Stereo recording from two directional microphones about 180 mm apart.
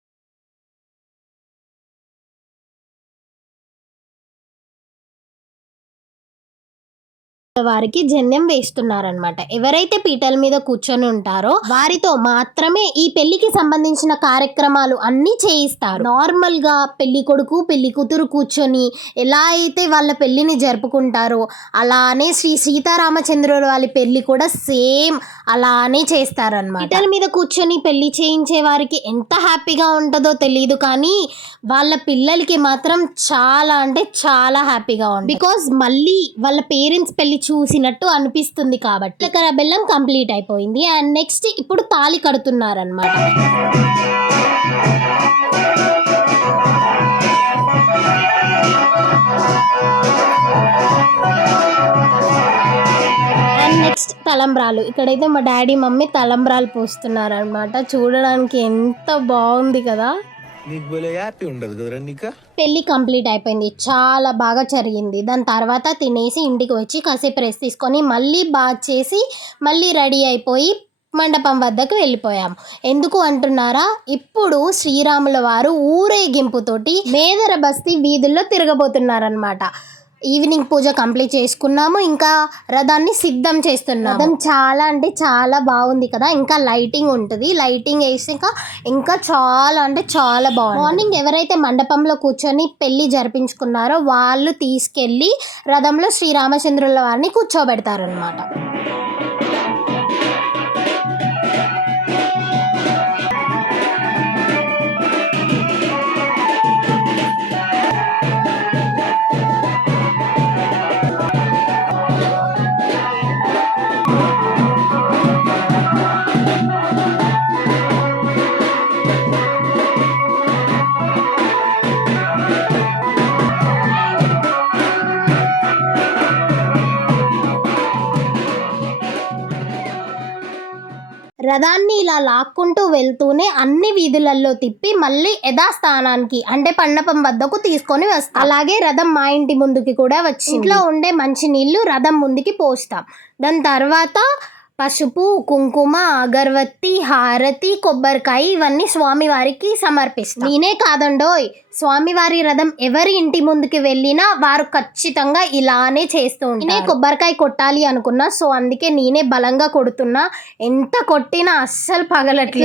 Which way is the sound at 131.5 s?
40° right (ahead or behind).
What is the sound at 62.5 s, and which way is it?
A woman's voice, 30° right (ahead or behind).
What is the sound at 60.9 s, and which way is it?
Speech, centre (ahead or behind).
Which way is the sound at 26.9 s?
35° right (ahead or behind).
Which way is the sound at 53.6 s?
35° right (ahead or behind).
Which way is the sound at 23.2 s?
15° right (ahead or behind).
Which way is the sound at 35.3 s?
45° right (ahead or behind).